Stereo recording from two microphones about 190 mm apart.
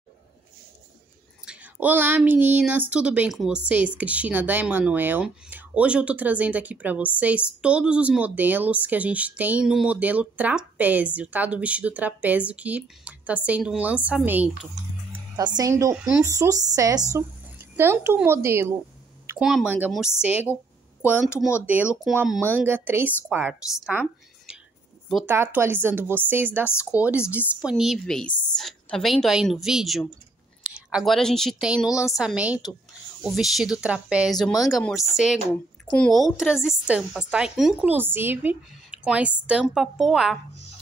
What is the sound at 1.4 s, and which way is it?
Speech, 5° right (ahead or behind).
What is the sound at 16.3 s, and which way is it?
Speech, 20° right (ahead or behind).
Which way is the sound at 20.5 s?
10° right (ahead or behind).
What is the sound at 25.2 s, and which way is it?
A woman's voice, 10° right (ahead or behind).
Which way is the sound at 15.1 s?
20° right (ahead or behind).